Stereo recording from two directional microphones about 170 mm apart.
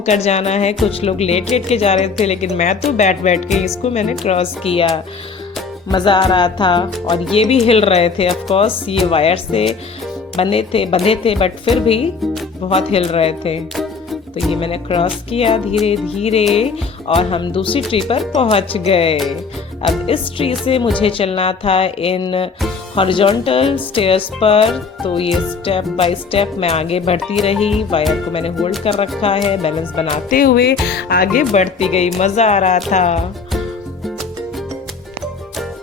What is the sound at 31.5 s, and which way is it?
Speech, 40° left (ahead or behind).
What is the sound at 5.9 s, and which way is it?
Music, 25° left (ahead or behind).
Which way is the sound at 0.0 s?
40° left (ahead or behind).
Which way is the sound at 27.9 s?
30° left (ahead or behind).